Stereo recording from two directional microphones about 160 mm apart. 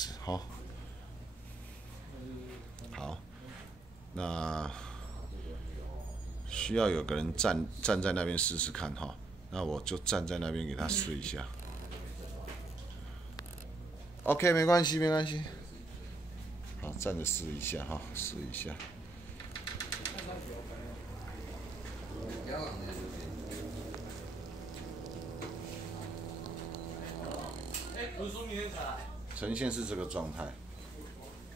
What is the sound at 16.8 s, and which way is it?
Speech, 15° left (ahead or behind).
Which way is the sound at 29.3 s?
10° right (ahead or behind).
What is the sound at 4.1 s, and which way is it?
Speech, 5° left (ahead or behind).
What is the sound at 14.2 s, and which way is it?
A man's voice, 15° left (ahead or behind).